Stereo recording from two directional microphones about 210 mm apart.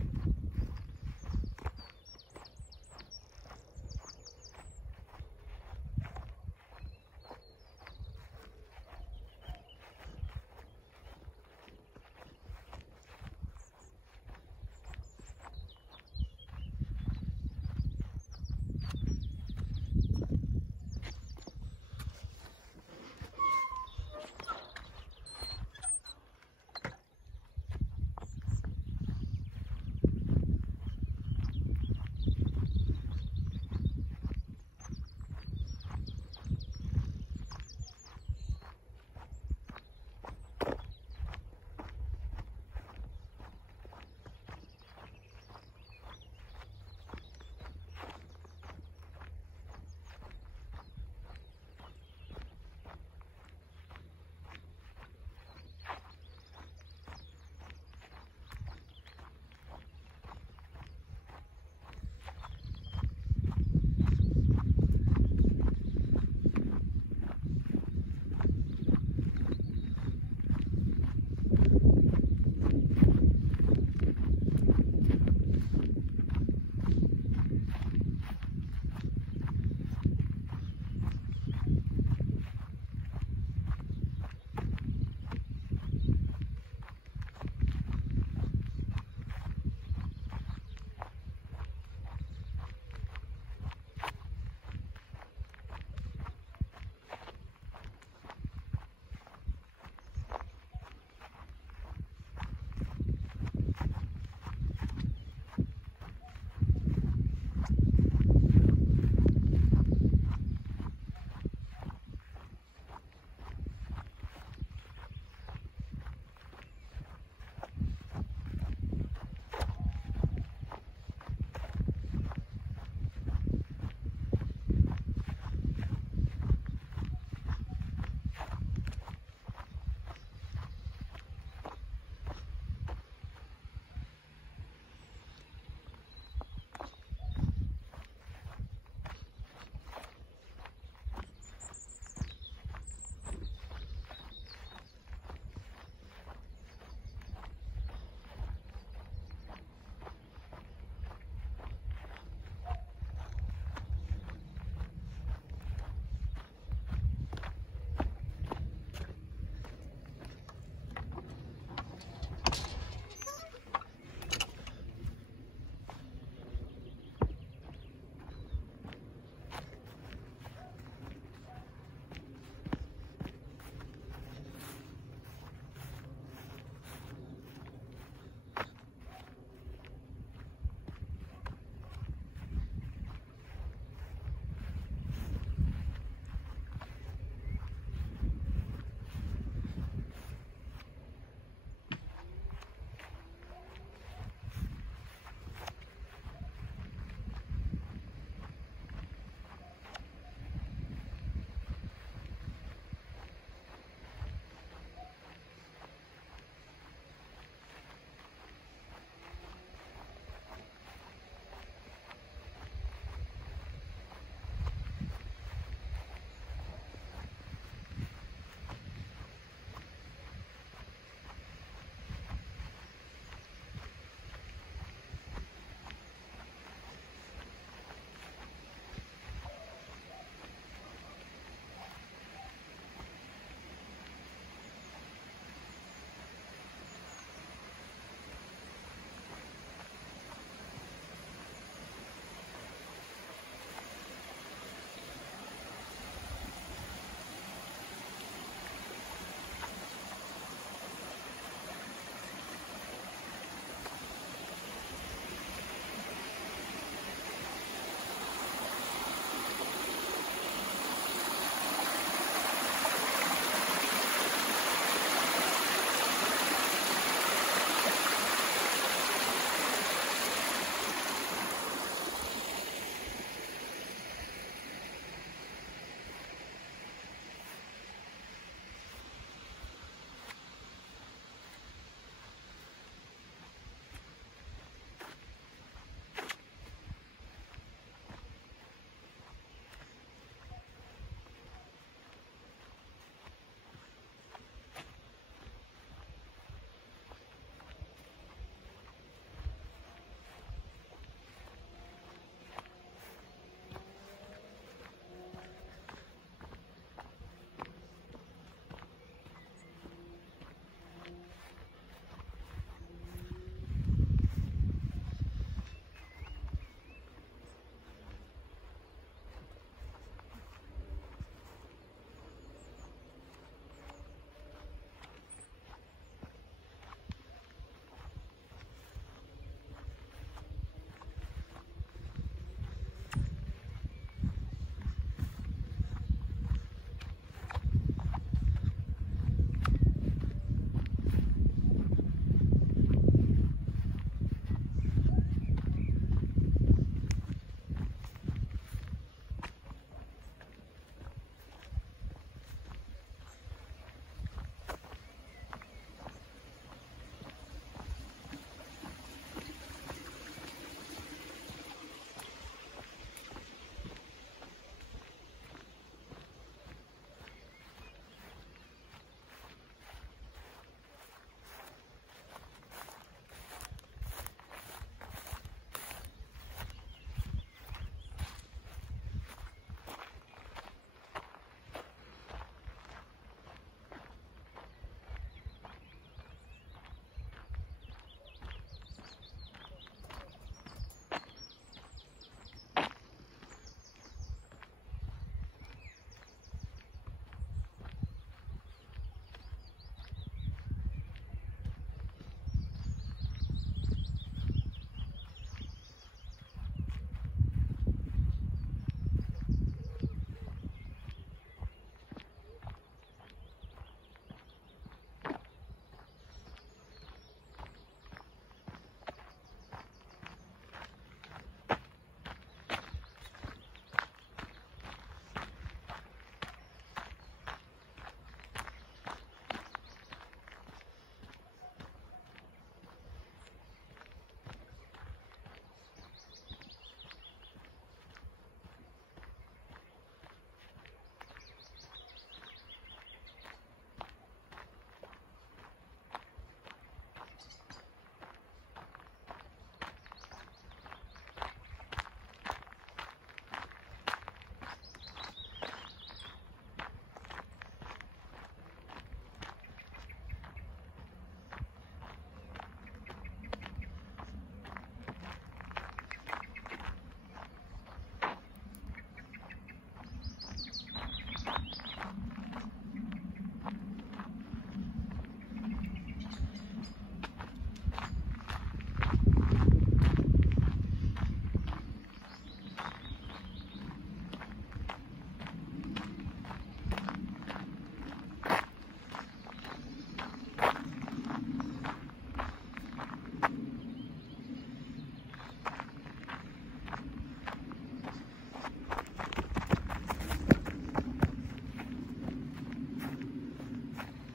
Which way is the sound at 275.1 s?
45° right (ahead or behind).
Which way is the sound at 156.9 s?
Centre (ahead or behind).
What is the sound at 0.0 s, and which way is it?
Horse, 10° right (ahead or behind).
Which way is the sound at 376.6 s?
10° right (ahead or behind).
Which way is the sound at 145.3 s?
5° right (ahead or behind).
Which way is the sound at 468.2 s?
10° right (ahead or behind).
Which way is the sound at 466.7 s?
5° right (ahead or behind).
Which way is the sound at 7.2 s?
5° right (ahead or behind).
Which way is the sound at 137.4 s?
20° right (ahead or behind).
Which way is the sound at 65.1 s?
5° right (ahead or behind).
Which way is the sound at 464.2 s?
10° right (ahead or behind).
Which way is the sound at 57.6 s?
5° right (ahead or behind).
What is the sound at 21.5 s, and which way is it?
Horse, 5° left (ahead or behind).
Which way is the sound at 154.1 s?
5° left (ahead or behind).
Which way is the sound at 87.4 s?
Centre (ahead or behind).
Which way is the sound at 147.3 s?
5° right (ahead or behind).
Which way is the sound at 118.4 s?
10° right (ahead or behind).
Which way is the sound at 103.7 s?
10° right (ahead or behind).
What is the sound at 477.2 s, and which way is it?
Walk, 5° right (ahead or behind).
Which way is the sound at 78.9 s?
Centre (ahead or behind).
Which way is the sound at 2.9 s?
10° right (ahead or behind).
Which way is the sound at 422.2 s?
5° right (ahead or behind).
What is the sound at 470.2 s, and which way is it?
Chirp, 45° right (ahead or behind).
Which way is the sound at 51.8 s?
10° right (ahead or behind).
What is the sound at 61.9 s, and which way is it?
Horse, 5° right (ahead or behind).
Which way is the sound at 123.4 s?
5° right (ahead or behind).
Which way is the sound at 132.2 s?
10° right (ahead or behind).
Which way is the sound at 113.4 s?
5° right (ahead or behind).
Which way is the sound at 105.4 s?
5° right (ahead or behind).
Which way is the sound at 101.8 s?
10° right (ahead or behind).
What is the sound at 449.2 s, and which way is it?
Horse, 5° right (ahead or behind).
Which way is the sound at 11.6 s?
10° right (ahead or behind).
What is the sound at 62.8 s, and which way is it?
Horse, 10° right (ahead or behind).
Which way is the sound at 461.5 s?
5° right (ahead or behind).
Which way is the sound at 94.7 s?
5° right (ahead or behind).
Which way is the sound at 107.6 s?
5° right (ahead or behind).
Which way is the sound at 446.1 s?
10° right (ahead or behind).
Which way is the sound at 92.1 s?
5° right (ahead or behind).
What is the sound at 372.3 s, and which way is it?
Walk, 10° right (ahead or behind).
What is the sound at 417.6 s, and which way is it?
Walk, 5° right (ahead or behind).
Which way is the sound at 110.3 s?
Centre (ahead or behind).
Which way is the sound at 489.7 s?
5° left (ahead or behind).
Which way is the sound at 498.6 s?
5° left (ahead or behind).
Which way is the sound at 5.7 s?
10° right (ahead or behind).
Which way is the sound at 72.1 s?
Centre (ahead or behind).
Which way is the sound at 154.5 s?
5° right (ahead or behind).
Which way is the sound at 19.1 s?
30° left (ahead or behind).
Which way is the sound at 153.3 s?
10° right (ahead or behind).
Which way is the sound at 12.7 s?
5° right (ahead or behind).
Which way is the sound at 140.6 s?
5° right (ahead or behind).